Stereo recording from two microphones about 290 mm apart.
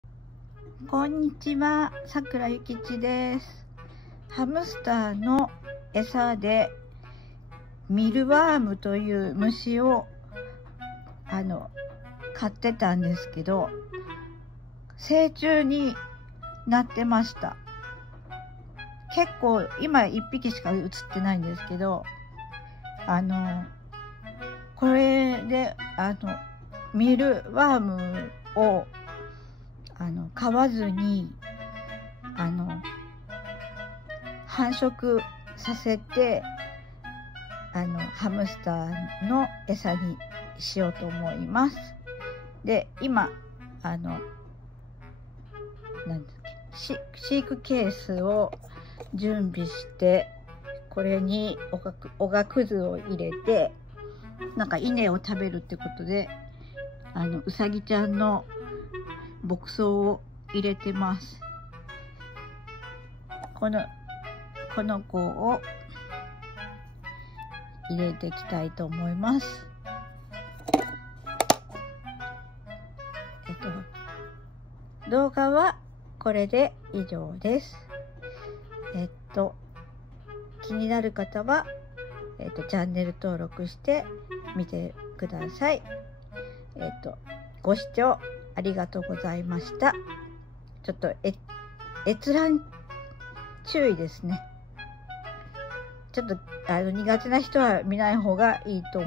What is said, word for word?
こんにちは、さくらゆきちです。ハムスターの餌でミルワームという虫をあの飼ってたんですけど、成虫になってました。結構今いっぴきしか映ってないんですけど、あのこれであのミルワームをあの飼わずにあの繁殖させてあのハムスターの餌にしようと思います。で今あのなんだっけ、飼育ケースを準備して、これにおがく、おがくずを入れて、なんか稲を食べるってことであのうさぎちゃんの牧草を入れてます。このこの子を入れていきたいと思います。えっと動画はこれで以上です。えっと気になる方はえっとチャンネル登録してみてください。えっとご視聴ありがとうございました。ちょっとえ閲覧注意ですね。ちょっとあの苦手な人は見ない方がいいと思います。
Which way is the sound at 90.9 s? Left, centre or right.
Centre.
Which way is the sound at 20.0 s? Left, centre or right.
Centre.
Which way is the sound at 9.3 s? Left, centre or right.
Centre.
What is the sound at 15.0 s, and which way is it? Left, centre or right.
Speech, centre.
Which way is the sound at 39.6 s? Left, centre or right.
Centre.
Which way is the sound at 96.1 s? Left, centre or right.
Centre.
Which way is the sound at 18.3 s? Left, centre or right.
Centre.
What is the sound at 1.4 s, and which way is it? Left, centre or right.
Speech, centre.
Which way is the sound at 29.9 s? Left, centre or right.
Centre.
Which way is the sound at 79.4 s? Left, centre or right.
Centre.